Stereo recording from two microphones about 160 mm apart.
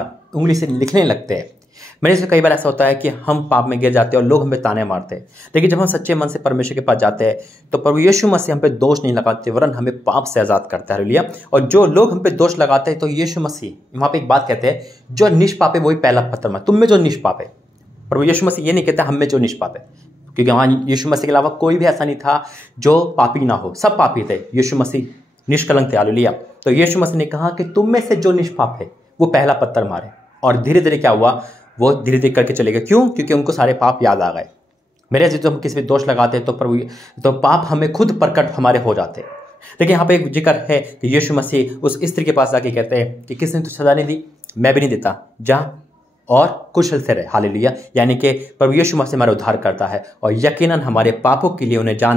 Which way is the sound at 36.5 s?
Centre (ahead or behind).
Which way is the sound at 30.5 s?
15° right (ahead or behind).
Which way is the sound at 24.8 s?
10° left (ahead or behind).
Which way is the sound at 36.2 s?
20° right (ahead or behind).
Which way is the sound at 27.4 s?
20° right (ahead or behind).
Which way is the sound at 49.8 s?
20° right (ahead or behind).